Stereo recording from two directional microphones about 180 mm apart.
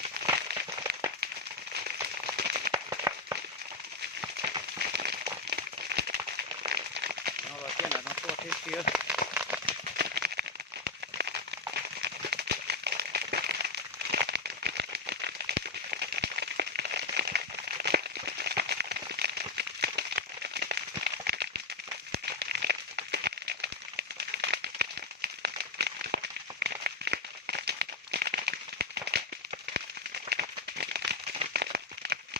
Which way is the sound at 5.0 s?
65° right (ahead or behind).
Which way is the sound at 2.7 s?
15° right (ahead or behind).